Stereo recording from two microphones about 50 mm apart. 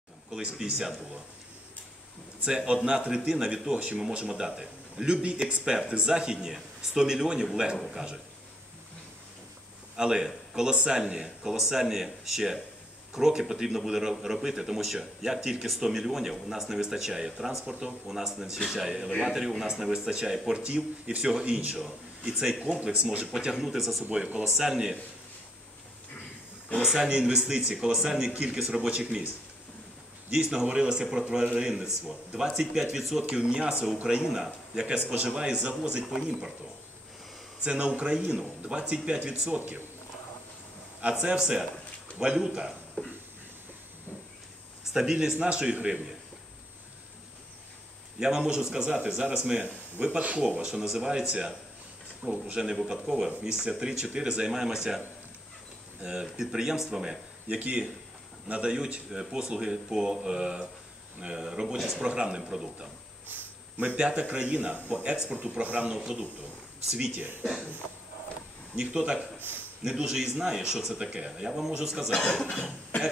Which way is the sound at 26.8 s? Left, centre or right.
Centre.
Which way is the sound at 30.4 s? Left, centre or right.
Right.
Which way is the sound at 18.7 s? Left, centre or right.
Centre.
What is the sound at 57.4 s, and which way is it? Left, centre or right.
A man's voice, right.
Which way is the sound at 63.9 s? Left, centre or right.
Right.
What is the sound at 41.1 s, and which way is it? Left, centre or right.
Speech, centre.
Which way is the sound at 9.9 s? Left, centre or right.
Centre.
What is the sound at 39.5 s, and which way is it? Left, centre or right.
Speech, right.